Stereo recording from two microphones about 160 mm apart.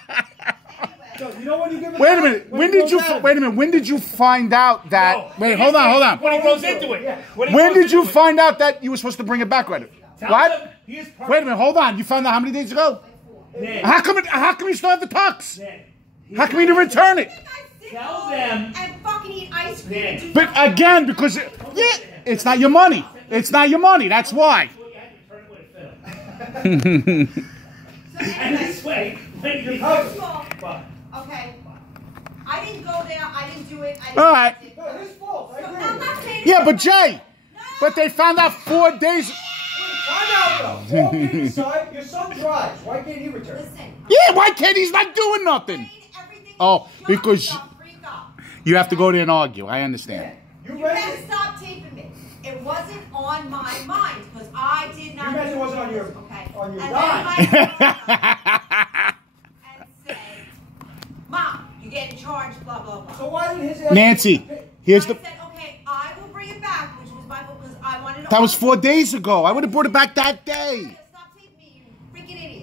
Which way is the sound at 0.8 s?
30° right (ahead or behind).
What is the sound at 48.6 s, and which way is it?
Speech, 25° right (ahead or behind).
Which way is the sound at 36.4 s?
30° right (ahead or behind).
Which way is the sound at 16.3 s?
Centre (ahead or behind).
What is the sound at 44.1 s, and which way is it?
Speech, 30° right (ahead or behind).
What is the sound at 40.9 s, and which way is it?
Speech, 30° right (ahead or behind).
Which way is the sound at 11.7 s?
25° right (ahead or behind).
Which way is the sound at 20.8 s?
25° right (ahead or behind).